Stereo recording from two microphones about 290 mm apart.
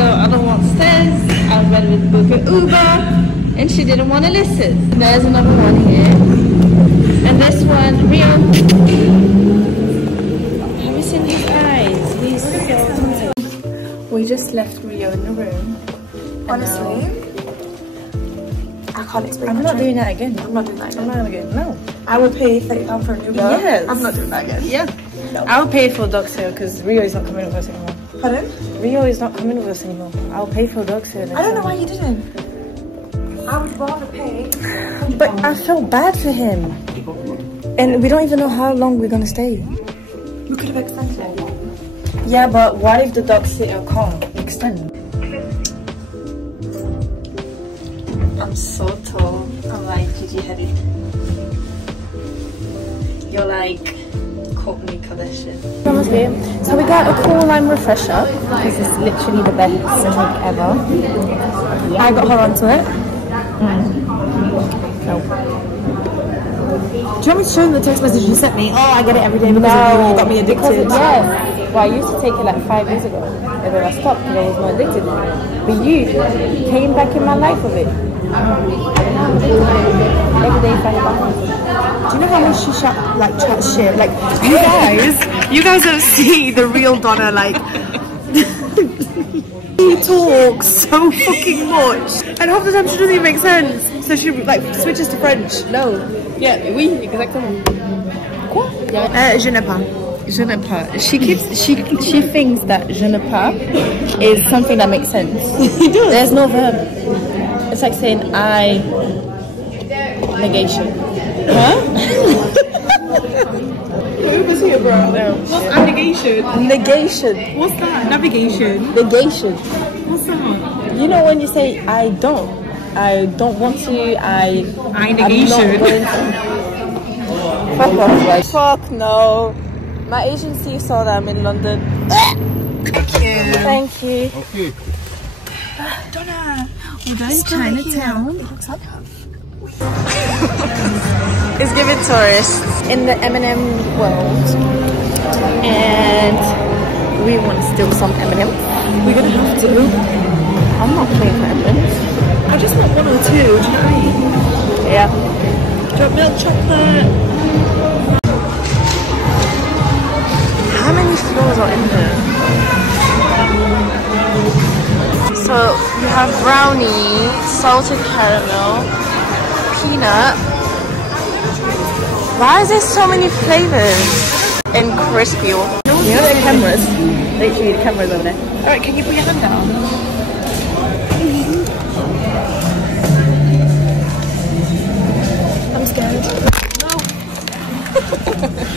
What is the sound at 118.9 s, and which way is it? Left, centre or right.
A woman's voice, centre.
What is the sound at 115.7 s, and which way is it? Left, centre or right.
A woman's voice, left.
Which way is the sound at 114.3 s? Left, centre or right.
Left.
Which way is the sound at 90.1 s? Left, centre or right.
Centre.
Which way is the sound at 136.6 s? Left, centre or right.
Centre.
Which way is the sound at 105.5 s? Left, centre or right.
Left.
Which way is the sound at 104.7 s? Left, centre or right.
Centre.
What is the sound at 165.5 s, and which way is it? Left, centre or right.
Speech, centre.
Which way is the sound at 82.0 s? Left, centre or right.
Left.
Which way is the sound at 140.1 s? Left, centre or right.
Centre.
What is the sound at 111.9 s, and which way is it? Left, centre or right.
Chuckle, centre.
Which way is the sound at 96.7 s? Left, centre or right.
Centre.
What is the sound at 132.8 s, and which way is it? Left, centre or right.
Vehicle, left.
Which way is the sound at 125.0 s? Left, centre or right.
Left.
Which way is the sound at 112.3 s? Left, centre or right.
Left.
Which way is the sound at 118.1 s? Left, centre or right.
Left.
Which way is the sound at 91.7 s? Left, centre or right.
Centre.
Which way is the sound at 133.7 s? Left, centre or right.
Centre.